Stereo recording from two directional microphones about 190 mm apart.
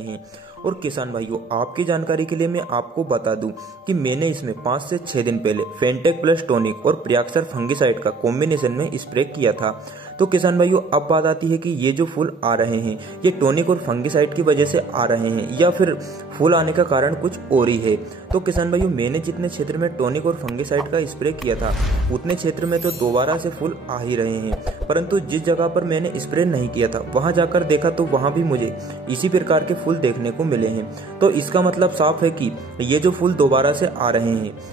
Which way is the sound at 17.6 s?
25° right (ahead or behind).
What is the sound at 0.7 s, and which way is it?
Speech, 25° right (ahead or behind).